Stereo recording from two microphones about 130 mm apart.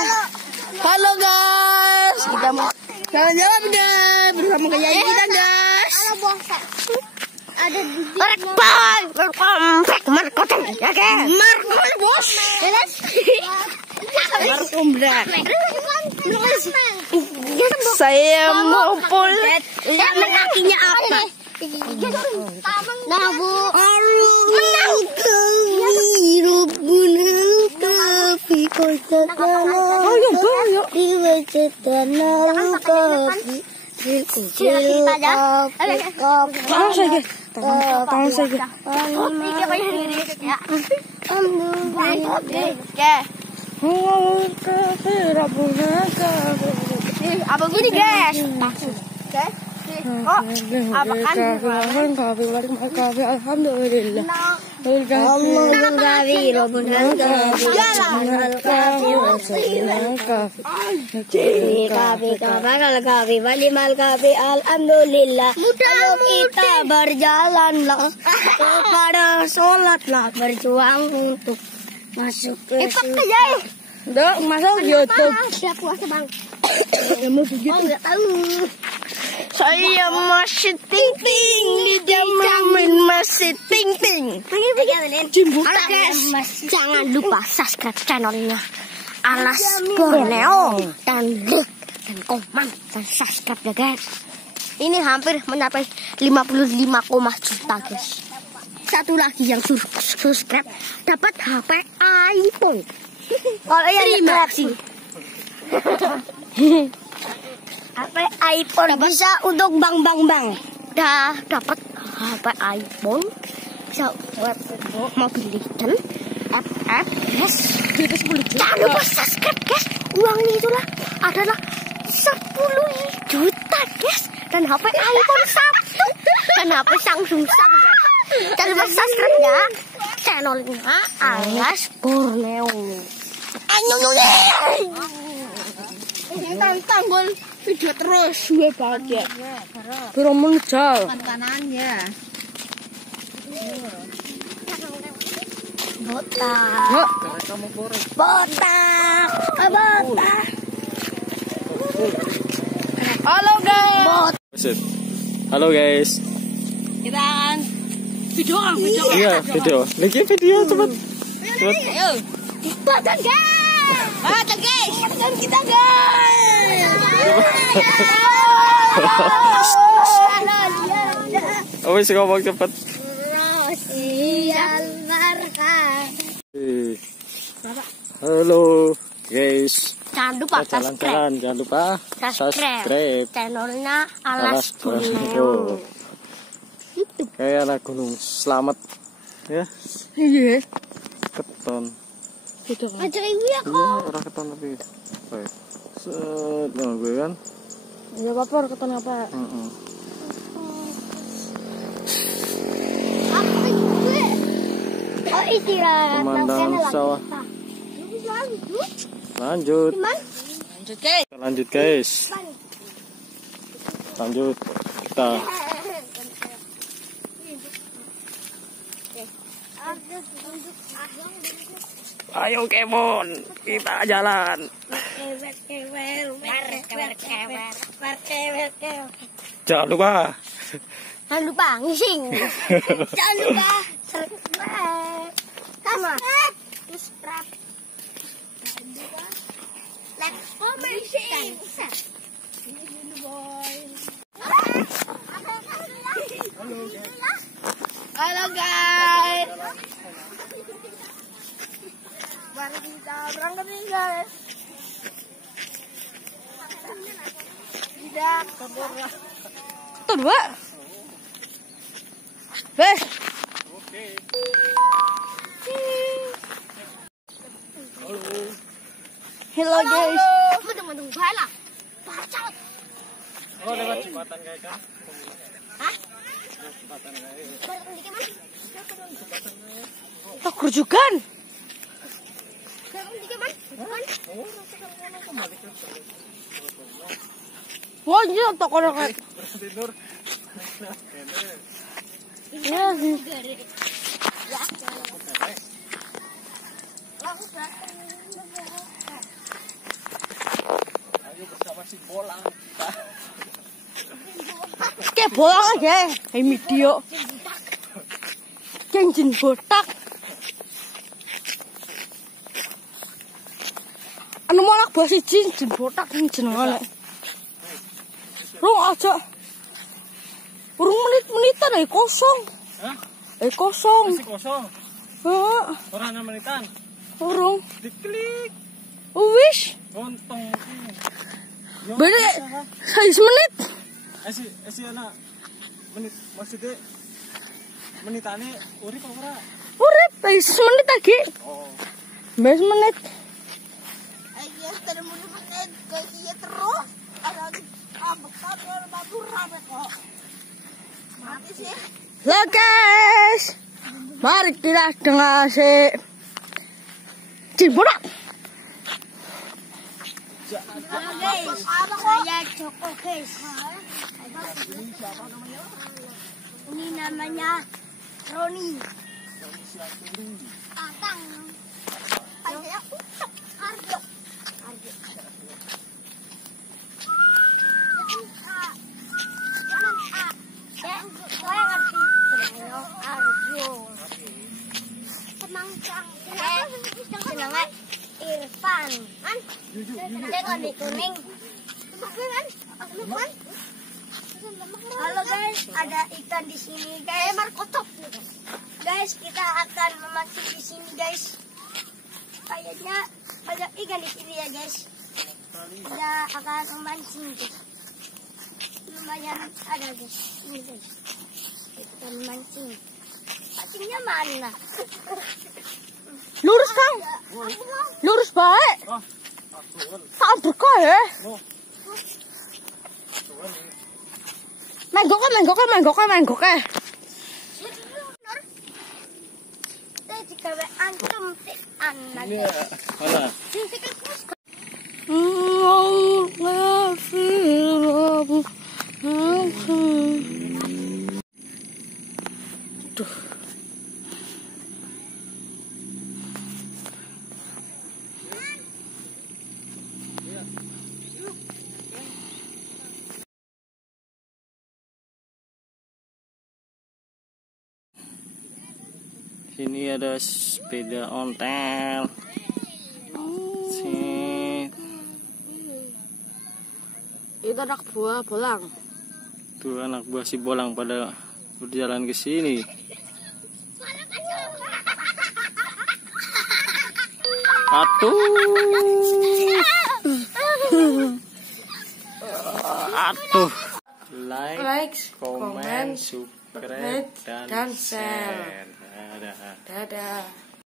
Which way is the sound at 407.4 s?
45° right (ahead or behind).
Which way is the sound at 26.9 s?
90° right.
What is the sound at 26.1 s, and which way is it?
Child singing, 70° right (ahead or behind).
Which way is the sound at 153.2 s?
15° right (ahead or behind).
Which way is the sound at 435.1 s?
40° left (ahead or behind).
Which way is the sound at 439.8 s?
20° left (ahead or behind).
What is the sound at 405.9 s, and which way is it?
Speech, 20° right (ahead or behind).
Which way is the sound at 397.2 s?
Centre (ahead or behind).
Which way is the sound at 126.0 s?
Centre (ahead or behind).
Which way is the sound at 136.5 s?
90° right.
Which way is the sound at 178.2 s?
25° left (ahead or behind).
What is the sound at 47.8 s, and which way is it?
Speech, 25° left (ahead or behind).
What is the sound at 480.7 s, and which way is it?
Speech, 25° left (ahead or behind).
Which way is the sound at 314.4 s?
20° left (ahead or behind).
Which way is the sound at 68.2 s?
90° right.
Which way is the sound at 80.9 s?
30° left (ahead or behind).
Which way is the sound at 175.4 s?
90° right.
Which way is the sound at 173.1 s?
80° right.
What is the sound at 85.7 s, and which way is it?
Speech, 90° right.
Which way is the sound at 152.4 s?
25° right (ahead or behind).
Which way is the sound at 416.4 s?
25° left (ahead or behind).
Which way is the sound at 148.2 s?
30° left (ahead or behind).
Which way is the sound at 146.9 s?
20° right (ahead or behind).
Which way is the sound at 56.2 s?
90° left.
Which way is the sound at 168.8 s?
Centre (ahead or behind).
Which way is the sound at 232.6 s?
Centre (ahead or behind).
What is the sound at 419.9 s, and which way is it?
Speech, 20° left (ahead or behind).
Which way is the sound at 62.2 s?
90° left.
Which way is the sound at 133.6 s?
45° right (ahead or behind).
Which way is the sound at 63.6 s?
80° left.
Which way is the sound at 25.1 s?
85° right.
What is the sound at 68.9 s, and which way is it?
Speech, 70° left (ahead or behind).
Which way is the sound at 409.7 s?
45° right (ahead or behind).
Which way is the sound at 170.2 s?
35° right (ahead or behind).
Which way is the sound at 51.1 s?
10° right (ahead or behind).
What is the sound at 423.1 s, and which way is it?
Snake, 45° right (ahead or behind).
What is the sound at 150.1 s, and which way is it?
Speech, 90° left.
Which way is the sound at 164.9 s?
85° right.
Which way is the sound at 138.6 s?
65° right (ahead or behind).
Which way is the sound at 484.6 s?
10° left (ahead or behind).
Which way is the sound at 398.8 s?
30° right (ahead or behind).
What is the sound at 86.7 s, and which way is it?
Speech, 45° right (ahead or behind).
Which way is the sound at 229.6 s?
15° left (ahead or behind).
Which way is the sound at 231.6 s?
35° left (ahead or behind).